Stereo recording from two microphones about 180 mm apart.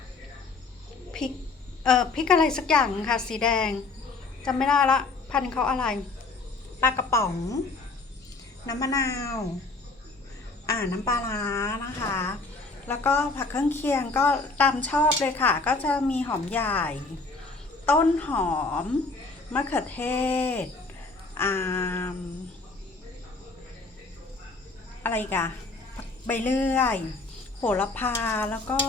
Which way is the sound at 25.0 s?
10° left (ahead or behind).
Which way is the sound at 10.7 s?
15° left (ahead or behind).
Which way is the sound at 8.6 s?
20° left (ahead or behind).